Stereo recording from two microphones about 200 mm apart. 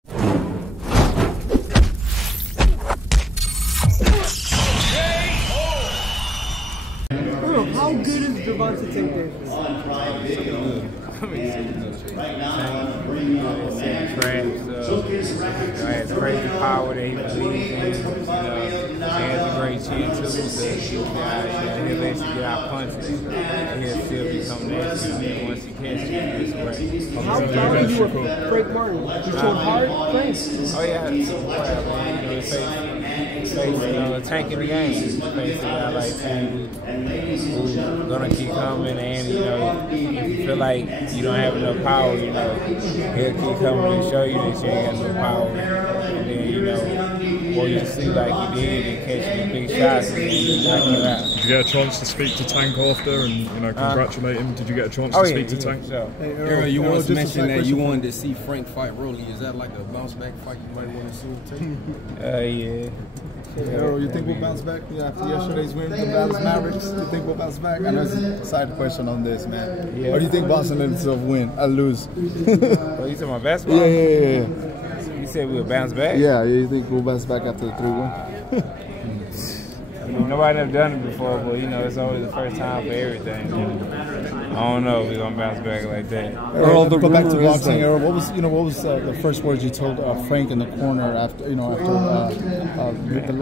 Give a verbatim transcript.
Oh, how good is Gervonta Tank Davis? On Prime Video. Right now, I'm bringing up a man took his record to has crazy power that he believes in. You know, he has a great chin too, so he'll eventually get out punches. And he'll still become that. And once he catches it, it's great. How proud are you of Frank Martin? You showed hard Frank? Oh yeah, super proud, man. You know, he's facing, you know, tanking the game. He's facing a guy like Tank who's gonna keep coming, and you know, if you feel like you don't have enough power, you know, he'll keep coming and show you that you ain't got no power. And then, you know, or you see like he did and catching the big shots and knock you out. Did you get a chance to speak to Tank after and, you know, congratulate him? Did you get a chance oh, to speak yeah, to Tank? So. Hey, Earl, you once mentioned that you wanted to see Frank fight Rolly. Is that like a bounce back fight you might want to see? Uh, yeah. Earl, you think we'll bounce back after yesterday's win from Dallas Mavericks? You think we'll bounce back? I know it's a side question on this, man. Yeah. Or do you think Boston let itself win or lose? Oh, you talking about basketball? Yeah, yeah, yeah. yeah. You said we'll bounce back? Yeah, you think we'll bounce back after the three one? I mean, nobody never done it before, but you know, it's always the first time for everything. You know? I don't know if we're gonna bounce back like that. Earl, the go back to boxing. Earl, what was you know what was uh, the first words you told uh, Frank in the corner after you know after uh, uh, the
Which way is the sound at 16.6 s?
10° left (ahead or behind).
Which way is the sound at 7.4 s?
40° right (ahead or behind).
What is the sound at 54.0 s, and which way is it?
A man's voice, 55° left (ahead or behind).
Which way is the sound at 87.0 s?
35° left (ahead or behind).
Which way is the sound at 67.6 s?
60° left (ahead or behind).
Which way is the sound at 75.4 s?
10° left (ahead or behind).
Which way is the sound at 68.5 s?
45° left (ahead or behind).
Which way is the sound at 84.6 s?
5° left (ahead or behind).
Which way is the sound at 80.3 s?
15° left (ahead or behind).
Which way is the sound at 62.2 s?
10° left (ahead or behind).